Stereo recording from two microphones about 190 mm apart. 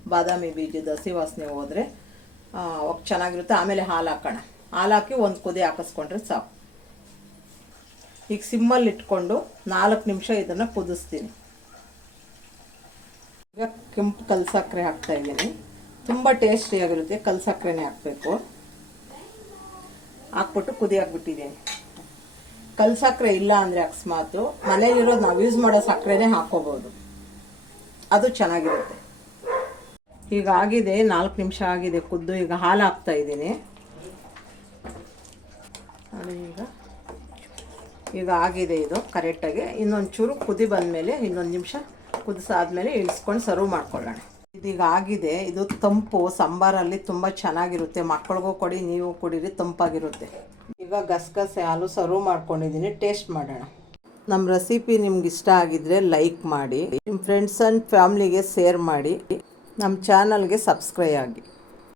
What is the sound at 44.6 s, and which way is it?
Speech, 15° left (ahead or behind).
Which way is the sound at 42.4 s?
5° left (ahead or behind).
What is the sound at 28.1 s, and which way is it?
Speech, 15° right (ahead or behind).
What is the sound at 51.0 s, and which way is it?
A woman's voice, 5° left (ahead or behind).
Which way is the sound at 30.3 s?
5° left (ahead or behind).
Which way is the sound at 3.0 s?
10° right (ahead or behind).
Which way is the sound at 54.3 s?
15° left (ahead or behind).